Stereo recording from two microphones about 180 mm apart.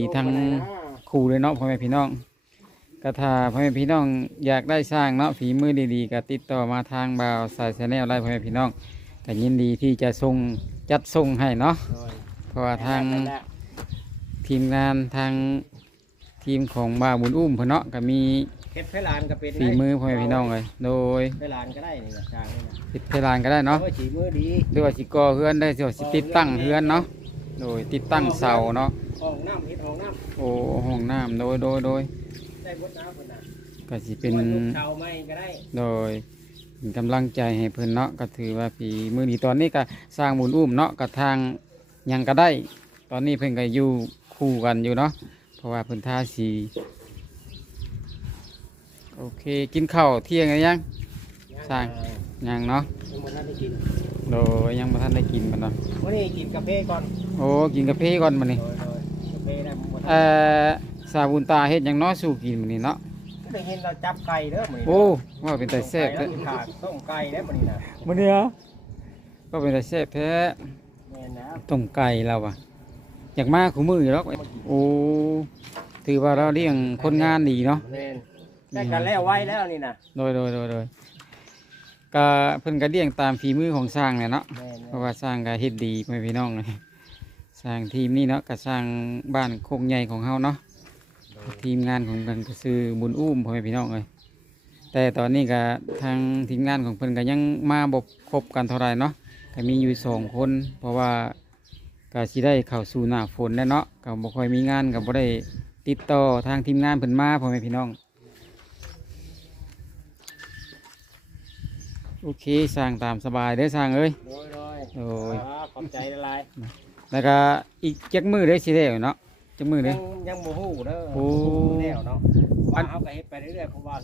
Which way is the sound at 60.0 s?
Centre (ahead or behind).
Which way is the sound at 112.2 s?
Centre (ahead or behind).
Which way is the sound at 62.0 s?
Centre (ahead or behind).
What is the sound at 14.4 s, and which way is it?
Speech, centre (ahead or behind).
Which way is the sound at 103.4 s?
5° left (ahead or behind).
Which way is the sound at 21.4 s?
65° left (ahead or behind).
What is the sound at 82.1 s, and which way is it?
Speech, 5° left (ahead or behind).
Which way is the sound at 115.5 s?
25° left (ahead or behind).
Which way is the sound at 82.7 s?
5° left (ahead or behind).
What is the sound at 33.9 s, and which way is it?
A man's voice, centre (ahead or behind).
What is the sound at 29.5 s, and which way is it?
Speech, 65° left (ahead or behind).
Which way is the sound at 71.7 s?
Centre (ahead or behind).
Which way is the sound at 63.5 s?
20° left (ahead or behind).